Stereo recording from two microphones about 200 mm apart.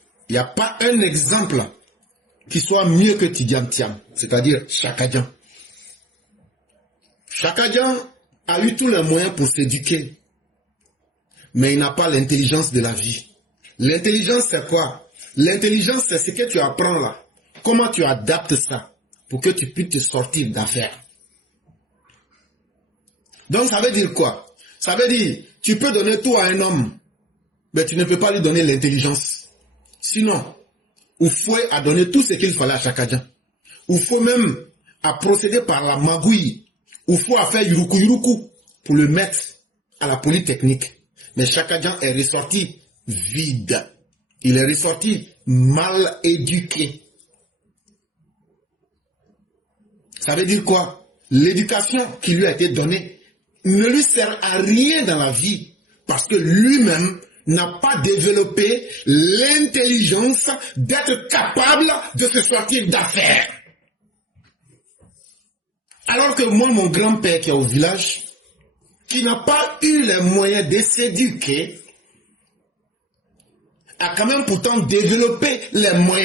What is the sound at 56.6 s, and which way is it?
A man's voice, 45° left (ahead or behind).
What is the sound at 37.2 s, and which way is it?
A man's voice, 40° left (ahead or behind).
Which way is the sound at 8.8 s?
40° left (ahead or behind).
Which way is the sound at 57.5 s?
50° left (ahead or behind).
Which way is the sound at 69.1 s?
50° left (ahead or behind).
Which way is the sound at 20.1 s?
45° left (ahead or behind).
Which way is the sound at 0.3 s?
50° left (ahead or behind).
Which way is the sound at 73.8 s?
45° left (ahead or behind).